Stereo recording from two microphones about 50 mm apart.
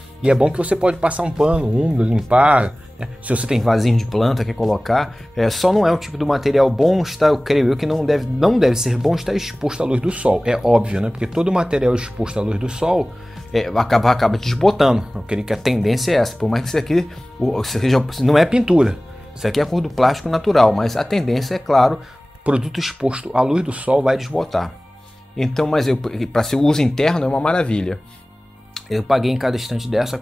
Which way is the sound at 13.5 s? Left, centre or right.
Centre.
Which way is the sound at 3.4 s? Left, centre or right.
Centre.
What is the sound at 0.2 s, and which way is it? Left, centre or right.
Speech, centre.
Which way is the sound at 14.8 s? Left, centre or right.
Centre.